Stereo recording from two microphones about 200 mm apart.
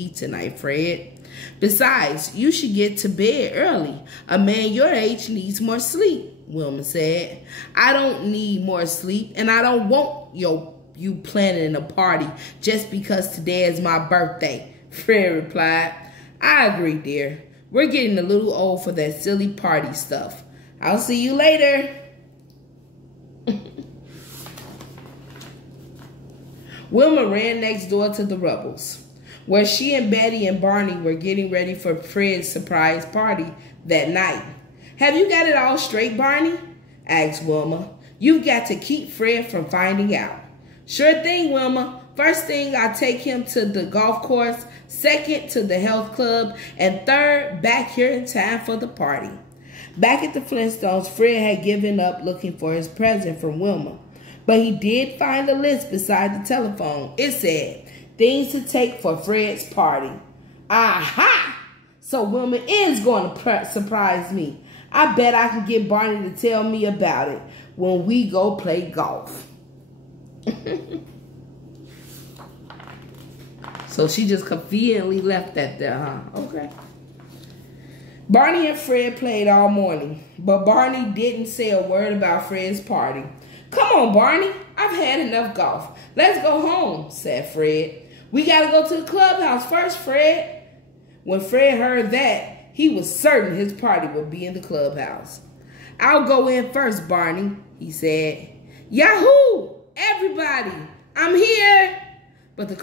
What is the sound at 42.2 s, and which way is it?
Speech, 55° left (ahead or behind).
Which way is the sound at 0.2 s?
55° left (ahead or behind).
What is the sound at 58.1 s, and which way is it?
A woman's voice, 30° left (ahead or behind).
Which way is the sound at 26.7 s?
60° left (ahead or behind).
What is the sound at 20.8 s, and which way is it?
A woman's voice, 45° left (ahead or behind).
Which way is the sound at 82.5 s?
50° left (ahead or behind).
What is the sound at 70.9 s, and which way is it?
Speech, 60° left (ahead or behind).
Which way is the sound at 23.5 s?
65° left (ahead or behind).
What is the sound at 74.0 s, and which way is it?
Speech, 65° left (ahead or behind).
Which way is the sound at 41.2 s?
55° left (ahead or behind).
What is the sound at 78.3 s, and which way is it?
A woman's voice, 50° left (ahead or behind).